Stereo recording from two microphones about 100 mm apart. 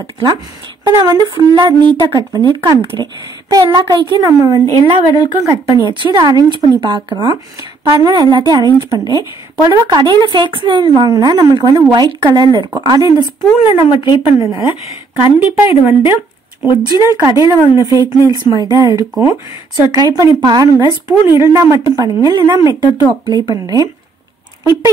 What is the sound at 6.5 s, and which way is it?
A woman's voice, 55° right (ahead or behind).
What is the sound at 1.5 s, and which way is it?
A woman's voice, 40° right (ahead or behind).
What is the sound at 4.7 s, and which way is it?
Speech, 50° left (ahead or behind).